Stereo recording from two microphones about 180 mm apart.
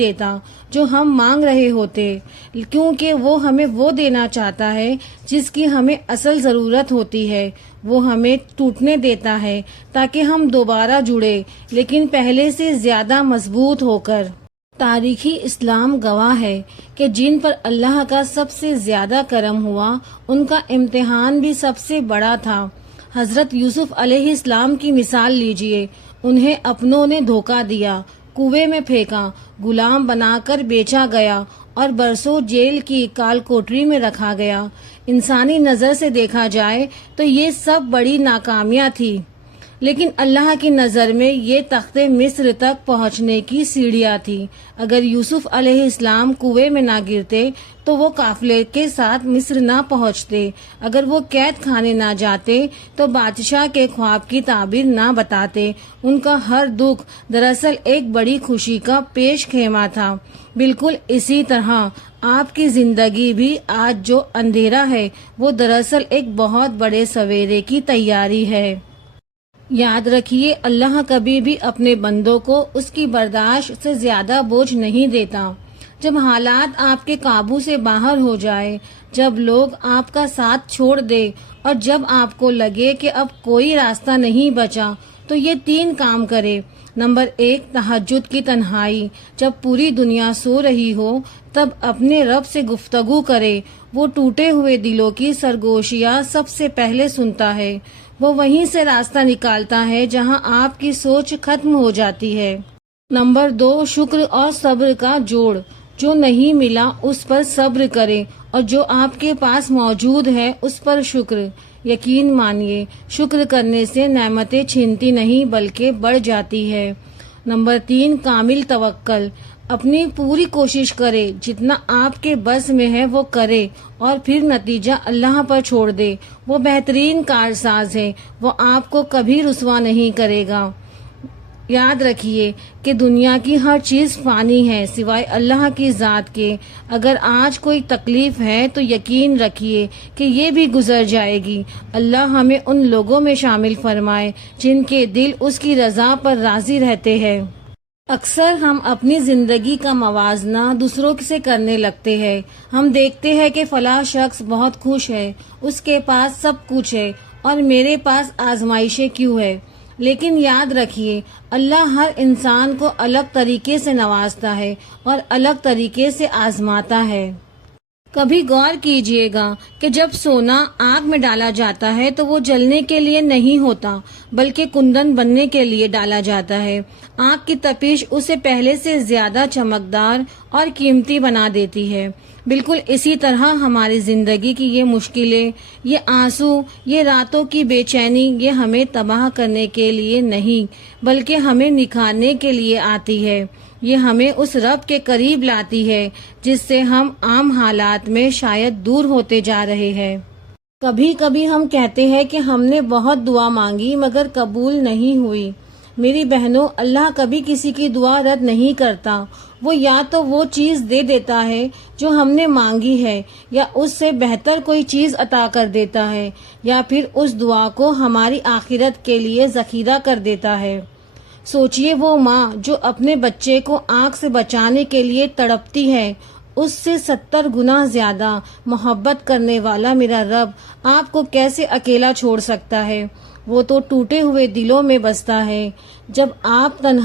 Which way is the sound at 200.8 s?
40° right (ahead or behind).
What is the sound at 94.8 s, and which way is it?
Speech, 55° right (ahead or behind).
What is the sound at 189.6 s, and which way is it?
Speech, 55° right (ahead or behind).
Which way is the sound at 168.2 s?
50° right (ahead or behind).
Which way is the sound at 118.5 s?
50° right (ahead or behind).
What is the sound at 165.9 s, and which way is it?
A woman's voice, 45° right (ahead or behind).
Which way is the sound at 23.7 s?
45° right (ahead or behind).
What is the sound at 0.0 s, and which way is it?
Speech, 45° right (ahead or behind).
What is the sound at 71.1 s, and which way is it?
A woman's voice, 50° right (ahead or behind).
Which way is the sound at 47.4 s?
50° right (ahead or behind).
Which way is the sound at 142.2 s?
50° right (ahead or behind).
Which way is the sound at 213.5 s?
35° right (ahead or behind).